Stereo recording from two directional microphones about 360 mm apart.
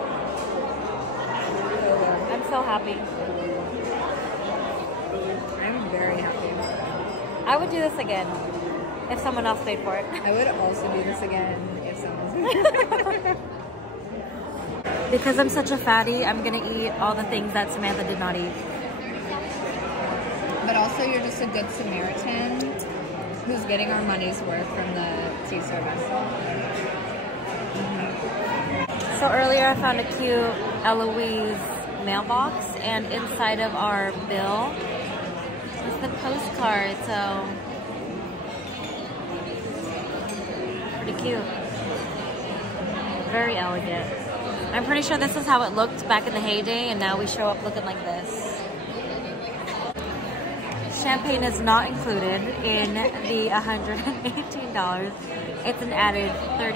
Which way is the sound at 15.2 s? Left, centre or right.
Centre.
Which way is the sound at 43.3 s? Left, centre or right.
Centre.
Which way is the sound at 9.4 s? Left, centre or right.
Centre.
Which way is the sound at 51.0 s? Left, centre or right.
Centre.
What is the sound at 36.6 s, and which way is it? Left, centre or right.
A woman's voice, centre.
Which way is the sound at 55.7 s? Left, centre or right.
Centre.